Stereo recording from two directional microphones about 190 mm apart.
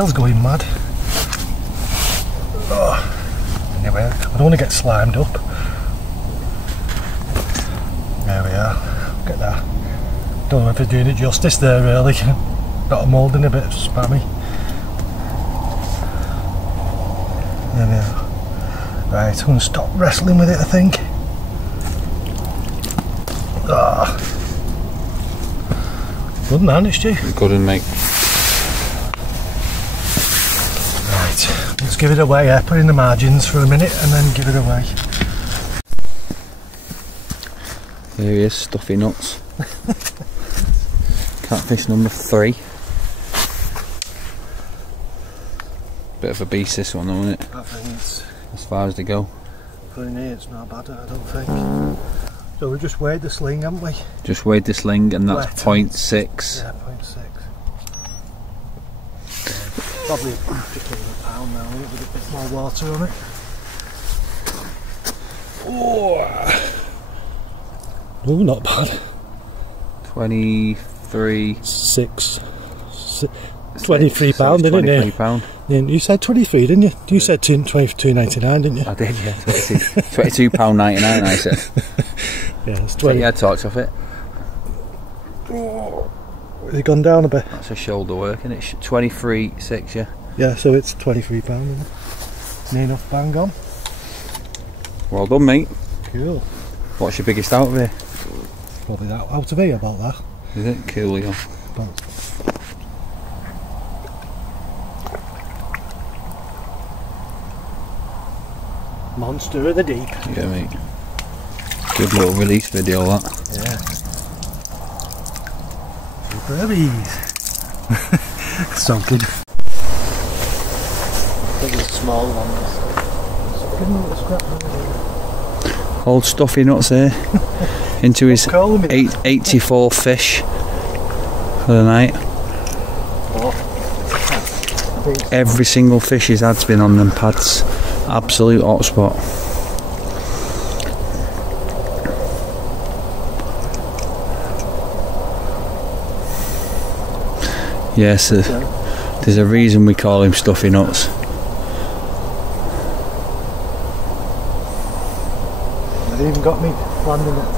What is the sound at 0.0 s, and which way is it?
Speech, centre (ahead or behind).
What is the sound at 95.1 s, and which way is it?
Speech, 15° right (ahead or behind).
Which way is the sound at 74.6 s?
40° right (ahead or behind).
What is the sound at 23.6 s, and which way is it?
Speech, 5° right (ahead or behind).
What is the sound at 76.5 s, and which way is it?
Speech, 35° right (ahead or behind).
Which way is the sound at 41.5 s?
15° right (ahead or behind).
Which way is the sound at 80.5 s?
15° right (ahead or behind).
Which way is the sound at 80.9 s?
60° right (ahead or behind).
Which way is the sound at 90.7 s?
40° right (ahead or behind).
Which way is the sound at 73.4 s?
35° right (ahead or behind).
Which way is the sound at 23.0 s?
10° left (ahead or behind).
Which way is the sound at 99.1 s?
55° right (ahead or behind).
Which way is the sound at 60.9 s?
15° left (ahead or behind).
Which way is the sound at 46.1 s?
Centre (ahead or behind).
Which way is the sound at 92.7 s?
55° right (ahead or behind).